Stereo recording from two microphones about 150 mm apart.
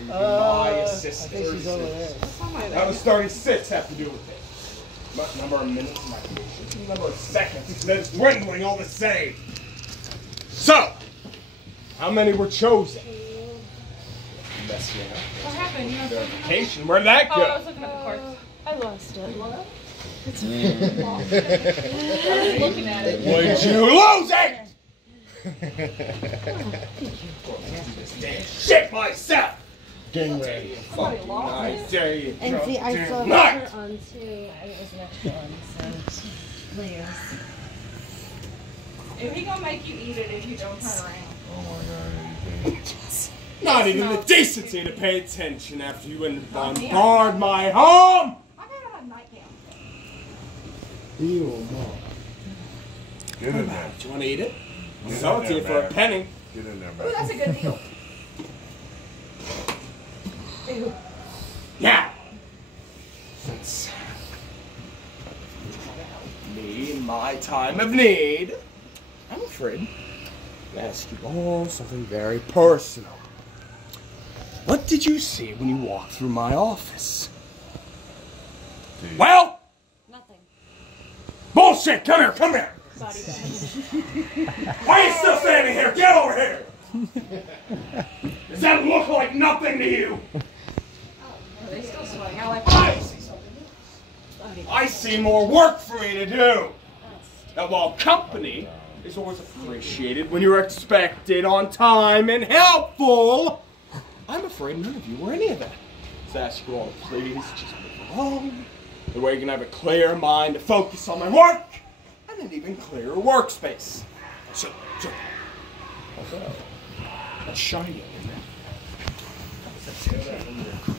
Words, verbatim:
Uh, My assist. How does starting six have to do with it? My number of minutes, my patience, number of seconds. That's dwindling all the same. So, how many were chosen? Mess me up. What happened? Verification. Where did that go? Oh, I was looking at the cards. I lost it. What? It's mm. I was looking at it. Would you lose it? Damn shit myself. Getting ready. Fucking nice day. And see, I saw her on too. It was an extra one, so players. If he gonna make you eat it if you don't turn around. Oh my god. Not even the decency to pay attention after you went and bombard my home. I got a nightgown. Ew, no. Get in there. Do you want to eat it? I'll sell it to you for a penny. Get in there, man. Ooh, that's a good deal. Ew. Now, since me in my time of need, I'm afraid to ask you all something very personal. What did you see when you walked through my office? Dude. Well, nothing. Bullshit! Come here! Come here! Why are you still standing here? Get over here! Does that look like nothing to you? Oh, are they still sweating? I like. I see something. I see more work for me to do. Now, while company is always appreciated when you're expected on time and helpful, I'm afraid none of you were any of that. So I ask you all to please just move along. The way you can have a clear mind to focus on my work and an even clearer workspace. So, so. What's that? That's shiny.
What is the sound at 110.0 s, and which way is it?
Speech, 15° left (ahead or behind).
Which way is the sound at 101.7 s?
30° left (ahead or behind).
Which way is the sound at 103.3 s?
30° left (ahead or behind).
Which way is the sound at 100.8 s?
Centre (ahead or behind).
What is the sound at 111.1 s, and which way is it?
Speech, 25° left (ahead or behind).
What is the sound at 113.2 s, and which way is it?
Speech, 30° left (ahead or behind).